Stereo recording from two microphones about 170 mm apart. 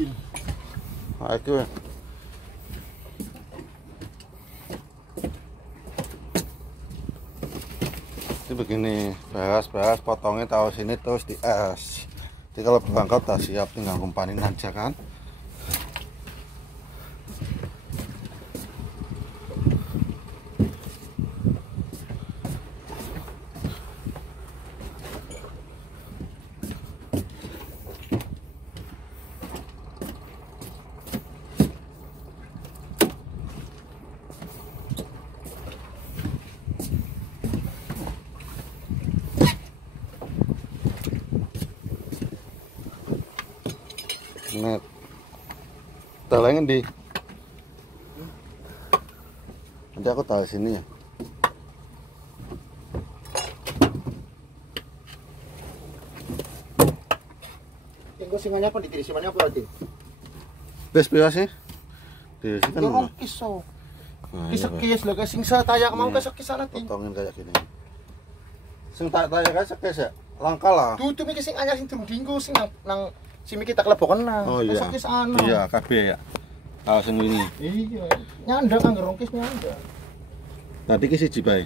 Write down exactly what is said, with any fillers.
Hai cơ. Ini begini, beras-beras potongnya taruh sini terus di es. Jadi kalau berangkat udah siap, tinggal ngumpanin aja kan. Net, talangin di. Nanti aku taruh sini ya. Yang gosingannya apa ditirisannya apa lagi? Bes biasa sih. Dirisikan. Dorong kisau. Kisekis lah, sing tayak mau kesekis sana ting. Potongin kayak gini. Sing tak tayak kesekis ya. Langka lah. Tutu mikir sing anyar sing dinggo sing nang simi kita kelebokan nah, oh, iya. Kesokis ana. Iya, kabeh ya. Kalau sing ini. Iya, nyandang anggar rongkis nyandang. Tadi ki siji bae.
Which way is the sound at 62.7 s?
15° left (ahead or behind).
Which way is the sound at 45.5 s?
60° right (ahead or behind).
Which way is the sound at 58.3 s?
55° right (ahead or behind).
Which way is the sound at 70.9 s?
Centre (ahead or behind).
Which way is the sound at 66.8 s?
25° left (ahead or behind).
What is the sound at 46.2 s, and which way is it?
Speech, centre (ahead or behind).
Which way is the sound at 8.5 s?
Centre (ahead or behind).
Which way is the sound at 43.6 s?
70° right (ahead or behind).